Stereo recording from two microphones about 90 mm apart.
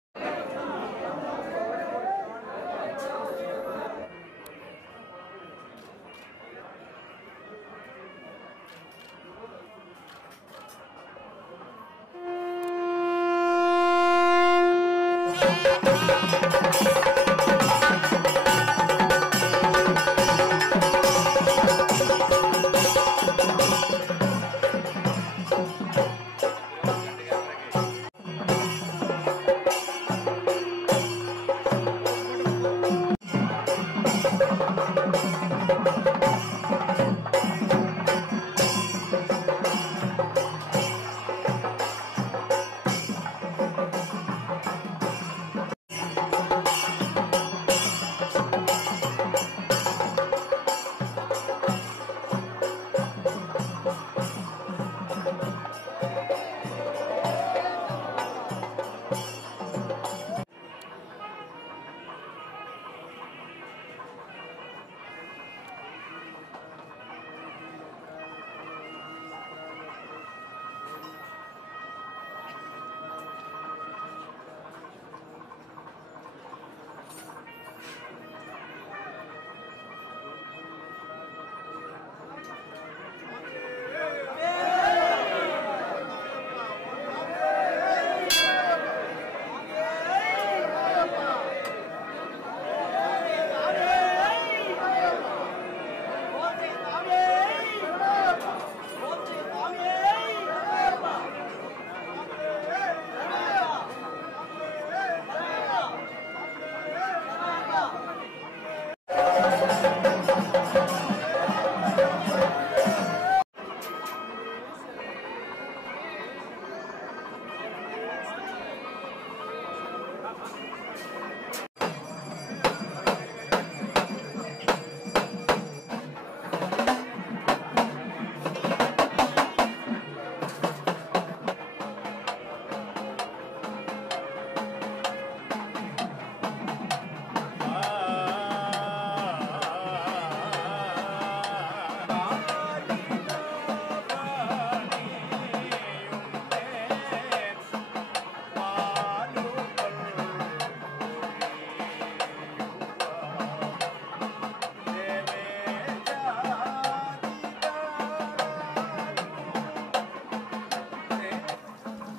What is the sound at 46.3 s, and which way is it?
Music, 50° left (ahead or behind).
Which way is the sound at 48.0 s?
35° left (ahead or behind).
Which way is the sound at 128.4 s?
5° right (ahead or behind).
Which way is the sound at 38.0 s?
40° right (ahead or behind).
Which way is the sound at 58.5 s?
5° left (ahead or behind).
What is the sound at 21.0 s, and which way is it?
Music, 45° left (ahead or behind).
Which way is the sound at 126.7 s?
10° right (ahead or behind).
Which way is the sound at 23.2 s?
75° left (ahead or behind).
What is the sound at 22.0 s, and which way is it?
Music, 55° left (ahead or behind).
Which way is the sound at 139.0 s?
5° right (ahead or behind).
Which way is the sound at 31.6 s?
35° left (ahead or behind).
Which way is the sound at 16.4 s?
15° right (ahead or behind).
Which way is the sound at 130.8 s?
5° right (ahead or behind).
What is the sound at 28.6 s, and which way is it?
Music, 35° left (ahead or behind).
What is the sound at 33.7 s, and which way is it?
Music, 40° right (ahead or behind).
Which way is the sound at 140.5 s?
Centre (ahead or behind).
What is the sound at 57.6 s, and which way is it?
Music, 35° left (ahead or behind).